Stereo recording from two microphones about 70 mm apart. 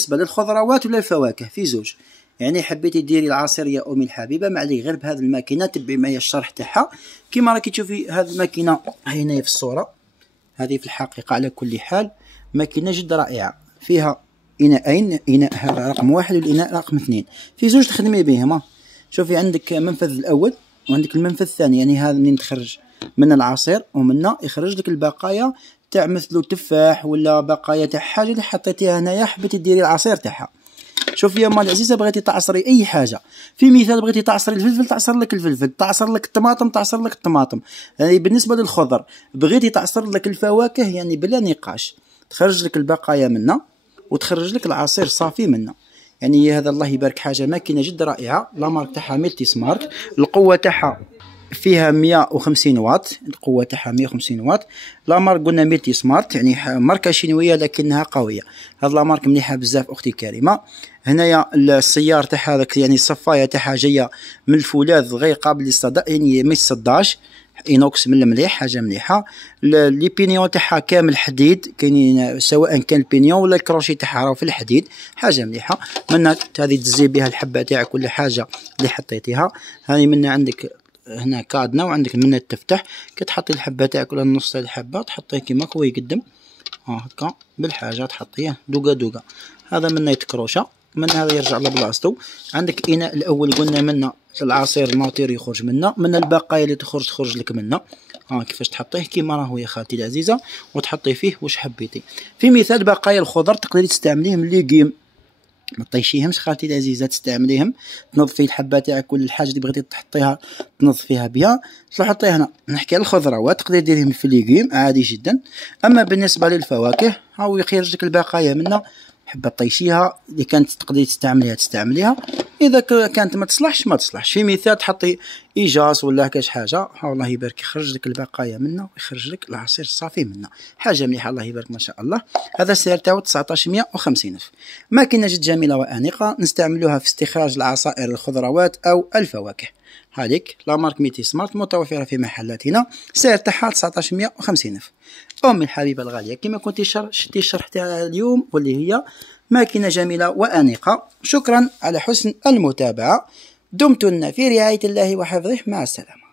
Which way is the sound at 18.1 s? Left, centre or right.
Right.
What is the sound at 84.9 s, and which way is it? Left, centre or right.
Speech, centre.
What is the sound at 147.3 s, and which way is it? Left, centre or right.
Speech, right.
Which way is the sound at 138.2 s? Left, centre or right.
Right.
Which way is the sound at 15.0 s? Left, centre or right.
Right.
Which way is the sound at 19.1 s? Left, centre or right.
Right.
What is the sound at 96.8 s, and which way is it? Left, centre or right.
Speech, right.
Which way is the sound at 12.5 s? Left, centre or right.
Right.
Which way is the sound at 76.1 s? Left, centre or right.
Centre.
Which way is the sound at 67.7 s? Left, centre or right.
Centre.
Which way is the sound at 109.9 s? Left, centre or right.
Right.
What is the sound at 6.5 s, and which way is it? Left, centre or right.
Speech, right.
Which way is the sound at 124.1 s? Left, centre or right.
Right.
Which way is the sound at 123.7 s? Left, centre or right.
Right.